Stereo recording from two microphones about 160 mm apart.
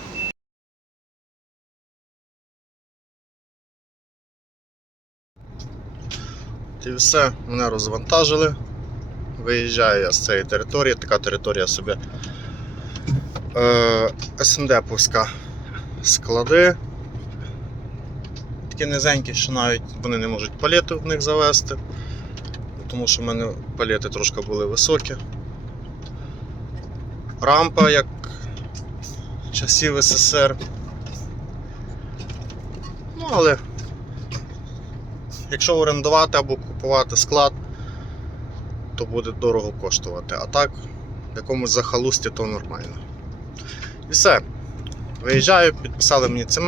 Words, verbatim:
І все, мене розвантажили. Виїжджаю я з цієї території, така територія собі е, СНД-повська склади. Такі низенькі, що навіть вони не можуть палети в них завести, тому що в мене палети трошки були високі. Рампа, як часів СССР. Ну, але якщо орендувати або купувати склад, то буде дорого коштувати, а так в якомусь захолусті то нормально. І все. Виїжджаю, підписали мені цемент.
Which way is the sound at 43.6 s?
10° left (ahead or behind).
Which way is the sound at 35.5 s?
20° left (ahead or behind).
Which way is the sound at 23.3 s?
15° left (ahead or behind).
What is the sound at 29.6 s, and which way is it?
Speech, 15° left (ahead or behind).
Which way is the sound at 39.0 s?
5° left (ahead or behind).